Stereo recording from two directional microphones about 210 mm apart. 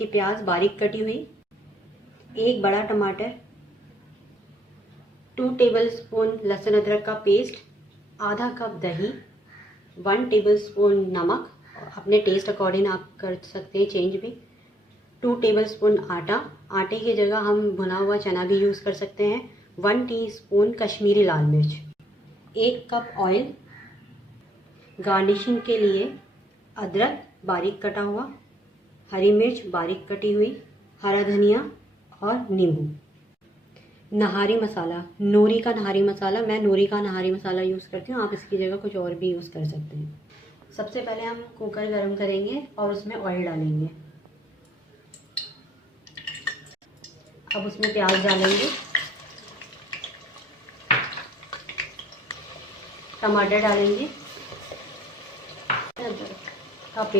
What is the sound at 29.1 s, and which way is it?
A woman's voice, 10° left (ahead or behind).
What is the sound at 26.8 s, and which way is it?
A woman's voice, 10° left (ahead or behind).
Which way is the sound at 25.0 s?
5° left (ahead or behind).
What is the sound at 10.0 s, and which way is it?
A woman's voice, 20° left (ahead or behind).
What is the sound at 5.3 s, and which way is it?
A woman's voice, 10° left (ahead or behind).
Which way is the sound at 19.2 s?
15° left (ahead or behind).